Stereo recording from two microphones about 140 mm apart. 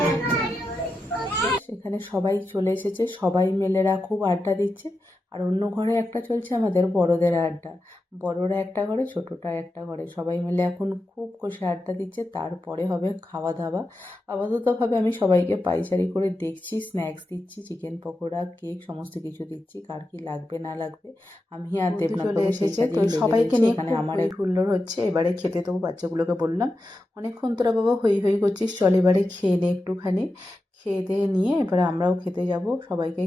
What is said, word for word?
সেখানে সবাই চলে এসেছে, সবাই মেলেরা খুব আড্ডা দিচ্ছে। আর অন্য ঘরে একটা চলছে আমাদের বড়দের আড্ডা, বড়রা একটা ঘরে, ছোটোটা একটা ঘরে, সবাই মিলে এখন খুব কষে আড্ডা দিচ্ছে। তারপরে হবে খাওয়া দাওয়া। আপাততভাবে আমি সবাইকে পাইচারি করে দেখছি, স্ন্যাক্স দিচ্ছি, চিকেন পকোড়া, কেক, সমস্ত কিছু দিচ্ছি, কার কি লাগবে না লাগবে। আমি আর দেবনাথ চলে এসেছে, তো সবাইকে নিয়ে এখানে আমার এক হুল্লোড় হচ্ছে। এবারে খেতে দেবো, বাচ্চাগুলোকে বললাম অনেকক্ষণ তোরা বাবা হই হই করছিস, চল এবারে খেয়ে নে একটুখানি। খেয়ে দিয়ে নিয়ে এবারে আমরাও খেতে যাব। সবাইকে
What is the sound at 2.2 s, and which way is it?
Speech, 20° left (ahead or behind).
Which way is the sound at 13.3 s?
25° right (ahead or behind).